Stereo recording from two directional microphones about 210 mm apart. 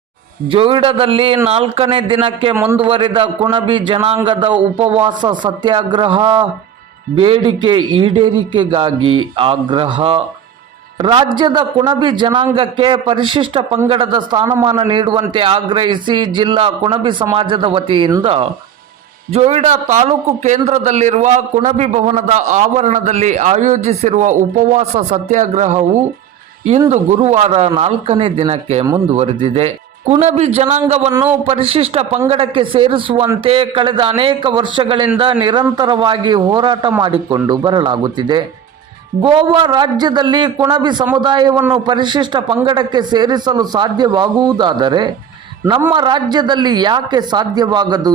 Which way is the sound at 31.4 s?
25° right (ahead or behind).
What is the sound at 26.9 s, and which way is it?
A man's voice, 30° right (ahead or behind).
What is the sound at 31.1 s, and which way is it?
Speech, 15° right (ahead or behind).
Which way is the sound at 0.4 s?
25° right (ahead or behind).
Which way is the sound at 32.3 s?
25° right (ahead or behind).